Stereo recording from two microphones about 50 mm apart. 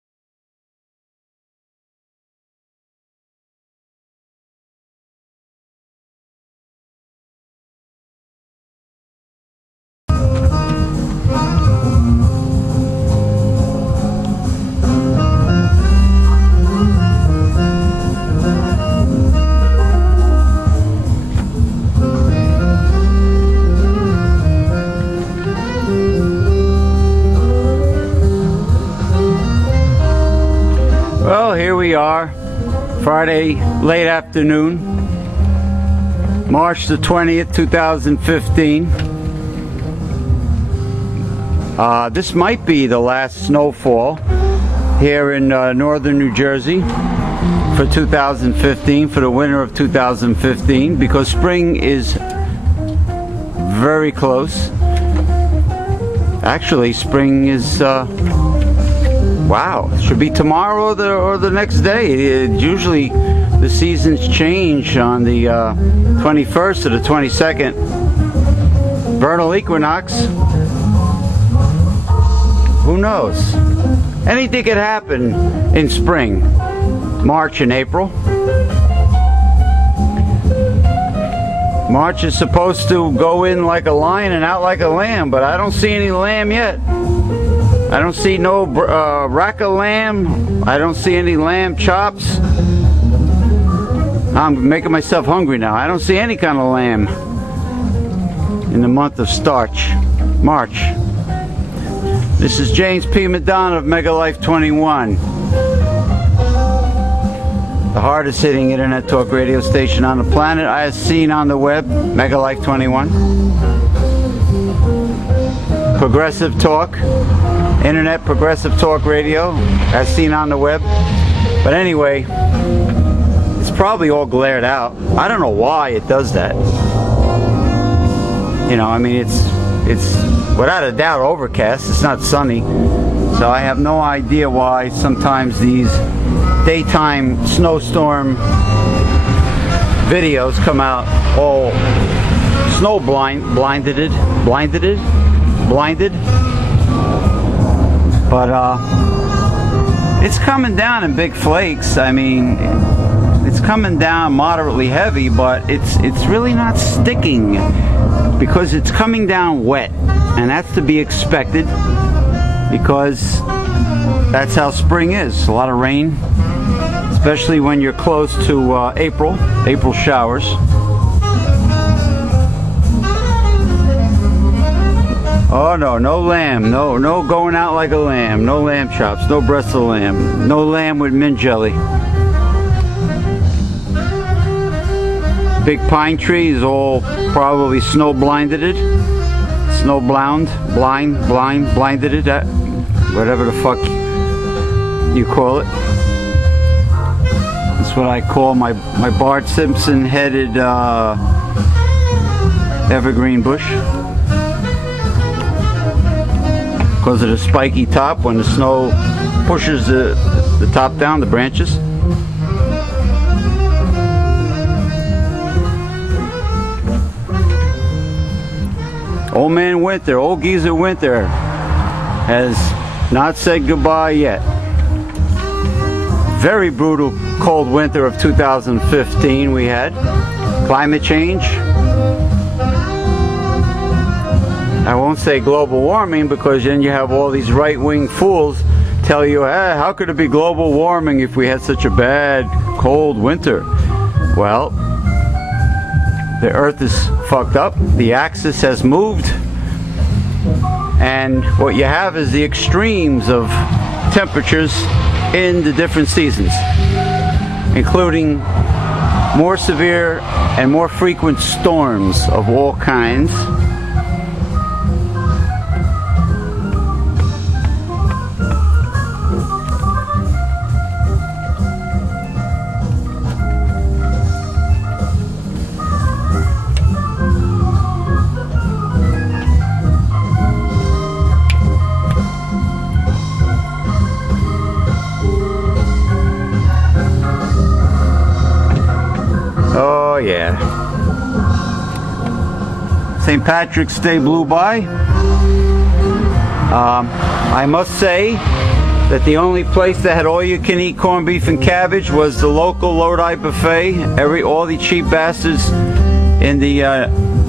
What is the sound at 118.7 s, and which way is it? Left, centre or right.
Speech, right.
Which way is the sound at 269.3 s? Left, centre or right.
Right.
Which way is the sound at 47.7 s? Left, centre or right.
Right.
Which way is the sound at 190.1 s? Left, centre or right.
Right.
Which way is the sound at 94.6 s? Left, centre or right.
Right.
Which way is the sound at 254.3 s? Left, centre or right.
Centre.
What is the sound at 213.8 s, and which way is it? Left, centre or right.
Music, right.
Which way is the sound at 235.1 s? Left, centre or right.
Right.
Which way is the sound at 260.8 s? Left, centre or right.
Right.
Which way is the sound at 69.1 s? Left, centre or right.
Right.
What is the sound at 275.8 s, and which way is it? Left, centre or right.
Music, right.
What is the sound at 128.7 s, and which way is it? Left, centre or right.
Speech, right.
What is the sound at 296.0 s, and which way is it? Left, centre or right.
Music, left.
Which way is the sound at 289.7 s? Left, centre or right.
Right.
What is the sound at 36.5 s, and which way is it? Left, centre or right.
A man's voice, right.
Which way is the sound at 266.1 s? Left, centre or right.
Right.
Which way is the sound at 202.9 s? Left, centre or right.
Right.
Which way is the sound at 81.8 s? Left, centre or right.
Right.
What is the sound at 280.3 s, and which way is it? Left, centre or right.
Music, right.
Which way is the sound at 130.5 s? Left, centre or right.
Right.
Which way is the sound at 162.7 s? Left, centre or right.
Right.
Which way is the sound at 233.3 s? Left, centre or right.
Right.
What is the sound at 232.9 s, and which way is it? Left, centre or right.
Music, centre.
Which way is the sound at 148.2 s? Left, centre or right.
Right.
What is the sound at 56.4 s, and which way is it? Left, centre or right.
Speech, right.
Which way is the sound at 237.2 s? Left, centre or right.
Right.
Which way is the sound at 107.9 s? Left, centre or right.
Right.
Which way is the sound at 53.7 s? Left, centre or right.
Right.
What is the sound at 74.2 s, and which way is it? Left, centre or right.
Speech, right.